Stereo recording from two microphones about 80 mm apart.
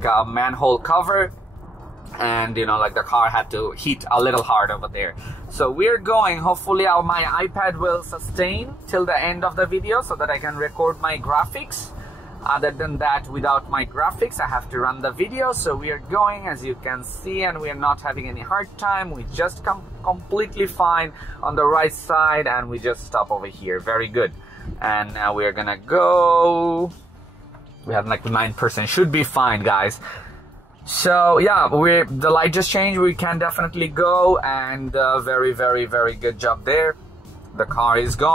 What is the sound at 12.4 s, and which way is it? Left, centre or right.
Speech, left.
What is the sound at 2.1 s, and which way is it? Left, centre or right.
Speech, left.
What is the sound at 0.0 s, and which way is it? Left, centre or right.
Speech, left.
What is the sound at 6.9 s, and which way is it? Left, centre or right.
Speech, left.